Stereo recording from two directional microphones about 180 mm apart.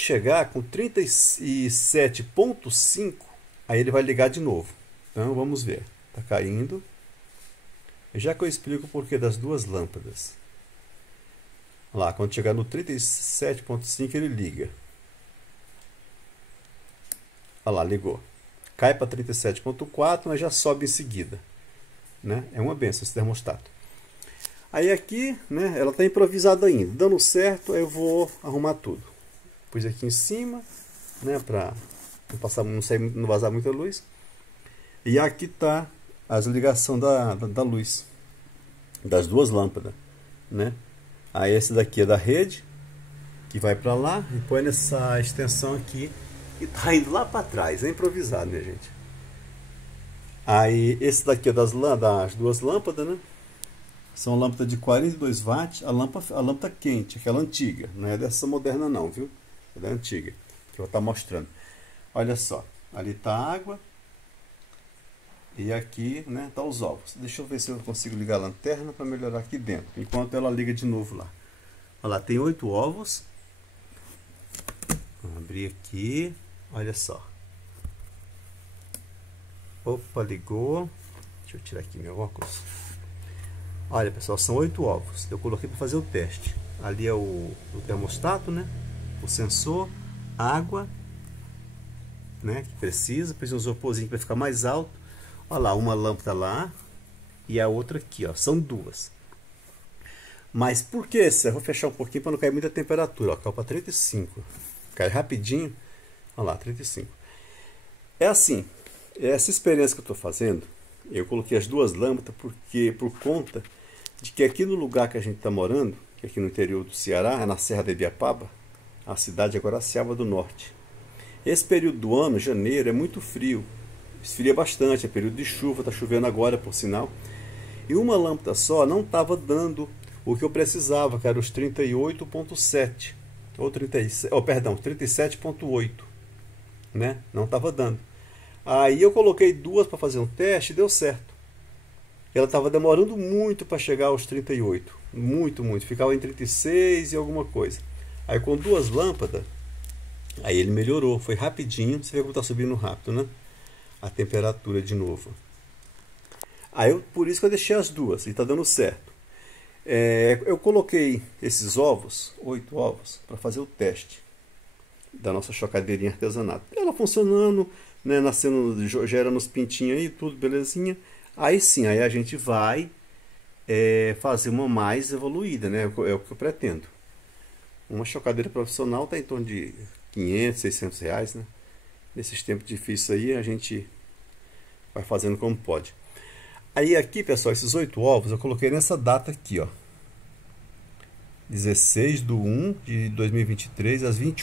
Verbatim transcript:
chegar com trinta e sete ponto cinco, aí ele vai ligar de novo. Então vamos ver. Está caindo. Já que eu explico o porquê das duas lâmpadas. Lá, quando chegar no trinta e sete ponto cinco ele liga. Olha lá, ligou. Cai para trinta e sete ponto quatro, mas já sobe em seguida. Né? É uma benção esse termostato. Aí aqui, né, ela está improvisada ainda. Dando certo, eu vou arrumar tudo. Pus aqui em cima, né, para não, passar, não, sair, não vazar muita luz. E aqui está a ligação da, da, da luz. Das duas lâmpadas. Né? Aí esse daqui é da rede, que vai para lá e põe nessa extensão aqui. E tá indo lá para trás, é improvisado, né, gente? Aí esse daqui é das, das duas lâmpadas, né? São lâmpadas de quarenta e dois watts, a lâmpada, a lâmpada quente, aquela antiga. Não é dessa moderna não, viu? É da antiga, que eu vou estar mostrando. Olha só, ali tá a água. E aqui, né, tá os ovos. Deixa eu ver se eu consigo ligar a lanterna para melhorar aqui dentro. Enquanto ela liga de novo lá. Olha lá, tem oito ovos. Vou abrir aqui. Olha só. Opa, ligou. Deixa eu tirar aqui meu óculos. Olha, pessoal, são oito ovos. Eu coloquei para fazer o teste. Ali é o, o termostato, né? O sensor, água, né? Que precisa. Precisa um isoporzinho para ficar mais alto. Olha lá, uma lâmpada lá e a outra aqui, ó. São duas. Mas por que esse? Eu vou fechar um pouquinho para não cair muita temperatura. Ó, caiu para trinta e cinco. Cai rapidinho. Olha lá, trinta e cinco. É assim, essa experiência que eu estou fazendo, eu coloquei as duas lâmpadas porque, por conta de que aqui no lugar que a gente está morando, que é aqui no interior do Ceará, é na Serra de Ibiapaba, a cidade é Guaraciaba do Norte. Esse período do ano, janeiro, é muito frio. Esfria bastante, é período de chuva, está chovendo agora, por sinal. E uma lâmpada só não estava dando o que eu precisava, que era os trinta e oito ponto sete. Ou trinta e sete, oh, perdão, trinta e sete ponto oito. Né? Não estava dando. Aí eu coloquei duas para fazer um teste e deu certo. Ela estava demorando muito para chegar aos trinta e oito. Muito, muito. Ficava em trinta e seis e alguma coisa. Aí com duas lâmpadas, aí ele melhorou. Foi rapidinho. Você vê como está subindo rápido, né? A temperatura de novo. Aí eu, por isso que eu deixei as duas. E está dando certo. É, eu coloquei esses ovos, oito ovos, para fazer o teste da nossa chocadeirinha artesanato. Ela funcionando, né, nascendo, gerando os pintinhos aí, tudo belezinha. Aí sim, aí a gente vai é, fazer uma mais evoluída, né? É o que eu pretendo. Uma chocadeira profissional está em torno de quinhentos, seiscentos reais, né? Nesses tempos difíceis aí, a gente vai fazendo como pode. Aí aqui, pessoal, esses oito ovos eu coloquei nessa data aqui, ó. dezesseis de um de dois mil e vinte e três, às vinte e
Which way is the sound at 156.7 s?
10° left (ahead or behind).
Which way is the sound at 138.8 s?
10° left (ahead or behind).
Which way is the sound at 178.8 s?
10° left (ahead or behind).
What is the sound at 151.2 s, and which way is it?
Speech, centre (ahead or behind).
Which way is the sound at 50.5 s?
10° left (ahead or behind).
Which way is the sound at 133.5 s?
10° left (ahead or behind).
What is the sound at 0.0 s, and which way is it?
Speech, 10° right (ahead or behind).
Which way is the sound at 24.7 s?
Centre (ahead or behind).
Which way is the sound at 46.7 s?
20° left (ahead or behind).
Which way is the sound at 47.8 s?
10° left (ahead or behind).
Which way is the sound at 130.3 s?
5° left (ahead or behind).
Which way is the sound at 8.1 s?
15° right (ahead or behind).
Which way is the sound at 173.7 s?
Centre (ahead or behind).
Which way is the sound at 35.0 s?
10° left (ahead or behind).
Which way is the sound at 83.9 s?
5° right (ahead or behind).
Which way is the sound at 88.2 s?
Centre (ahead or behind).